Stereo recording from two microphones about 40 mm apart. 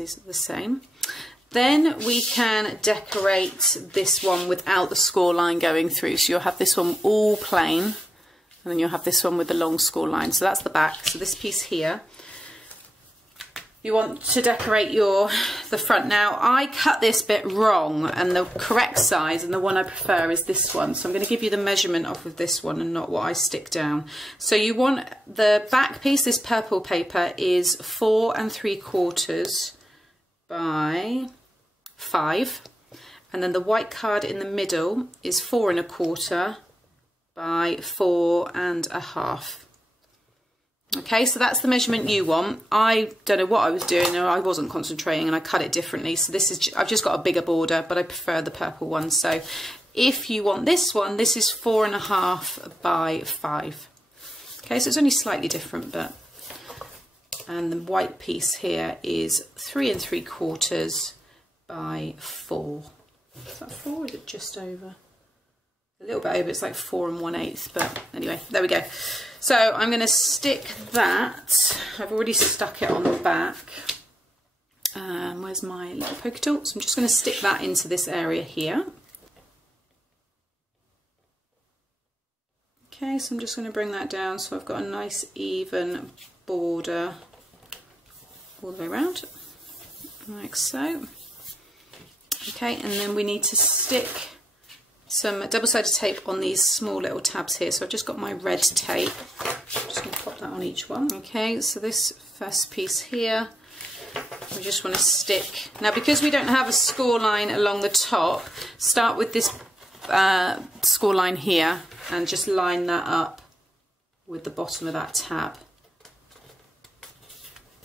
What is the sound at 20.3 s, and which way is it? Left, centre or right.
Speech, right.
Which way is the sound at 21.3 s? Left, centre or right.
Centre.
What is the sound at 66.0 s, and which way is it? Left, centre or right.
Speech, centre.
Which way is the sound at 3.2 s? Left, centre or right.
Left.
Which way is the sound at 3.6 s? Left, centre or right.
Centre.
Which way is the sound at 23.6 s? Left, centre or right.
Centre.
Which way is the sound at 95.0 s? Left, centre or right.
Centre.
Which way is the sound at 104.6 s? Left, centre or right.
Centre.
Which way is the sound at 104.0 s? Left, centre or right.
Centre.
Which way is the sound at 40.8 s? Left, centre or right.
Centre.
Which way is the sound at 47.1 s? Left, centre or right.
Centre.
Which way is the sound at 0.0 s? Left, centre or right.
Centre.